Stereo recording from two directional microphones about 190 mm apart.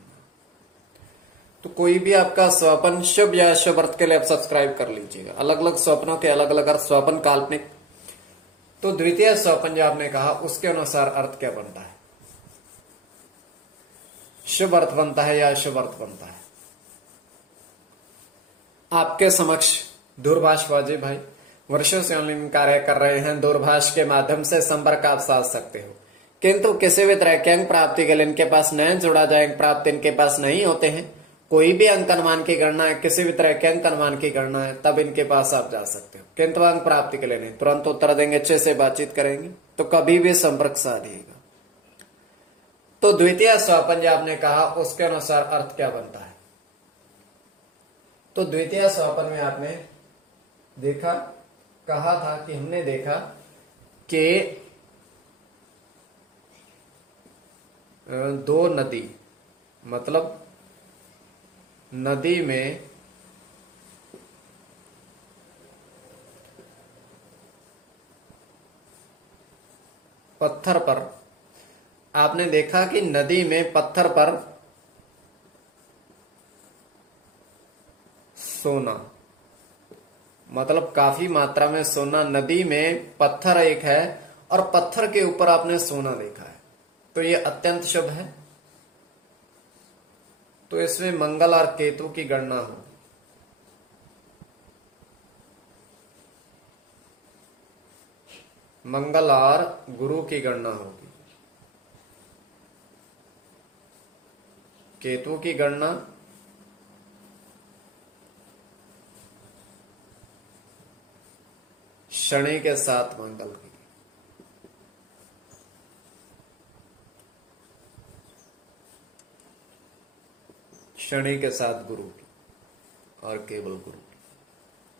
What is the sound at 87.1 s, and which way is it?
A man's voice, 50° right (ahead or behind).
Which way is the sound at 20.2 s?
50° right (ahead or behind).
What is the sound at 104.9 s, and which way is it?
Speech, 50° right (ahead or behind).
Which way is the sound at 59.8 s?
50° right (ahead or behind).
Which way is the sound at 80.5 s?
50° right (ahead or behind).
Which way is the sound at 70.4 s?
50° right (ahead or behind).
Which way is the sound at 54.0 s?
50° right (ahead or behind).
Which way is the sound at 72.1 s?
50° right (ahead or behind).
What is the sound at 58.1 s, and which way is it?
Speech, 50° right (ahead or behind).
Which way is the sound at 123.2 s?
45° right (ahead or behind).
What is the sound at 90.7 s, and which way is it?
A man's voice, 50° right (ahead or behind).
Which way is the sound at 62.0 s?
50° right (ahead or behind).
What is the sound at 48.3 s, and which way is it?
Speech, 50° right (ahead or behind).